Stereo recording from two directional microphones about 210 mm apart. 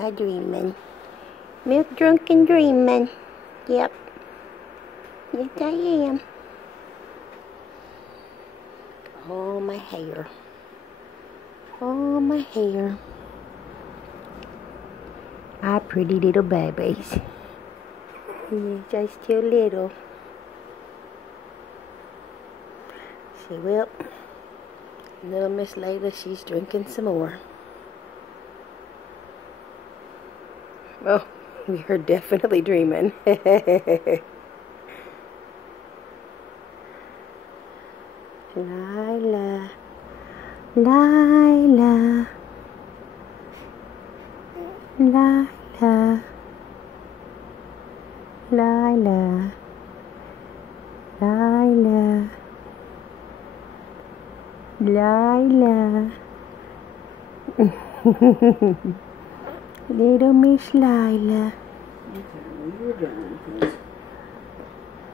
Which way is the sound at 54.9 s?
10° left (ahead or behind).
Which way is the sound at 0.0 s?
15° left (ahead or behind).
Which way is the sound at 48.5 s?
10° left (ahead or behind).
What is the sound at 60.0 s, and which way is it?
Speech, 15° left (ahead or behind).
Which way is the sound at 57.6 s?
10° left (ahead or behind).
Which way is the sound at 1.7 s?
Centre (ahead or behind).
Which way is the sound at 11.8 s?
5° left (ahead or behind).